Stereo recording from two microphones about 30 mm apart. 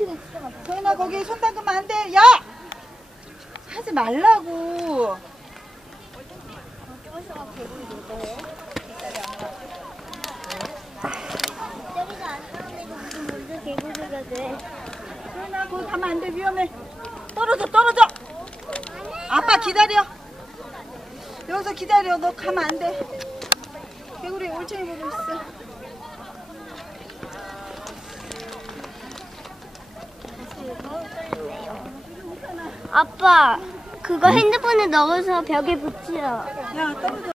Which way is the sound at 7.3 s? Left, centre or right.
Centre.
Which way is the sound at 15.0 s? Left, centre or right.
Centre.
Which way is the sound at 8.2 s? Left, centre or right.
Centre.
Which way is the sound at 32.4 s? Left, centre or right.
Centre.